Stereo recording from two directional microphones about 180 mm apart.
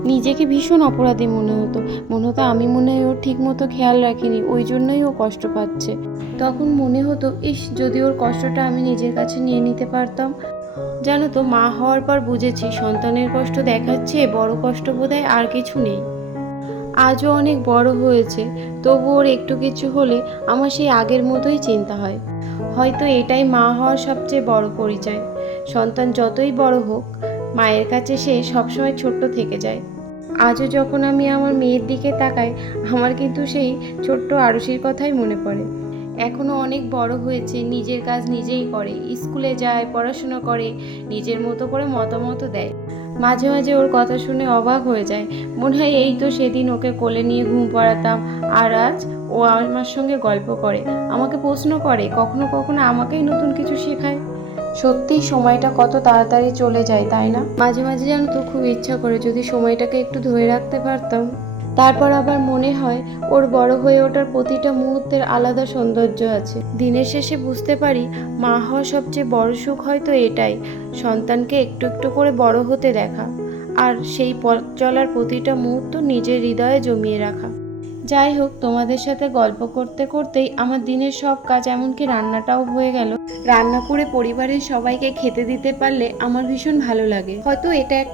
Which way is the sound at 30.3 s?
25° right (ahead or behind).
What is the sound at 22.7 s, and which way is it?
A woman's voice, 35° right (ahead or behind).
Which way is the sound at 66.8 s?
40° right (ahead or behind).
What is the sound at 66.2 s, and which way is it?
Speech, 20° right (ahead or behind).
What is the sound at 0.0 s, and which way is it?
Speech, 30° right (ahead or behind).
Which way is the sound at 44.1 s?
30° right (ahead or behind).